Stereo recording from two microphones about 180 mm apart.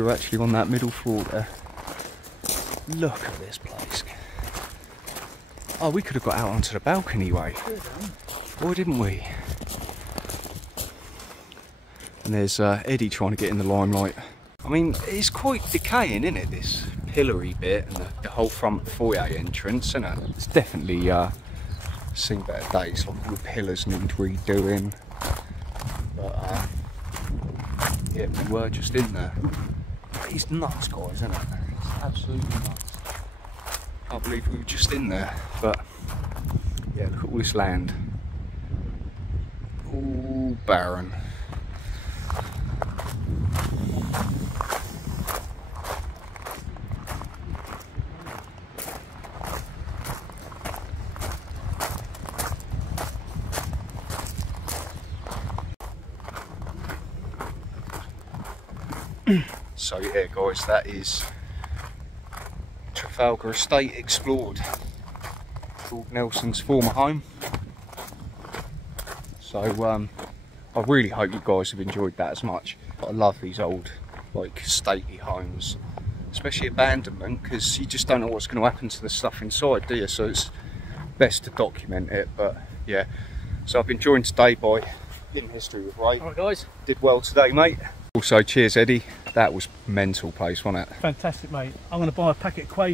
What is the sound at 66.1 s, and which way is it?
Speech, 10° left (ahead or behind).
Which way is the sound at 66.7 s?
5° right (ahead or behind).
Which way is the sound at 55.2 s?
Centre (ahead or behind).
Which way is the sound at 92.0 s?
10° right (ahead or behind).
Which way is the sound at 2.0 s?
40° left (ahead or behind).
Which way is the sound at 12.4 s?
Centre (ahead or behind).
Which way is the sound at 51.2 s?
10° right (ahead or behind).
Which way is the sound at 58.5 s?
Centre (ahead or behind).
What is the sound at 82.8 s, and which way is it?
Speech, 5° right (ahead or behind).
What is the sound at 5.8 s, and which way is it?
Speech, centre (ahead or behind).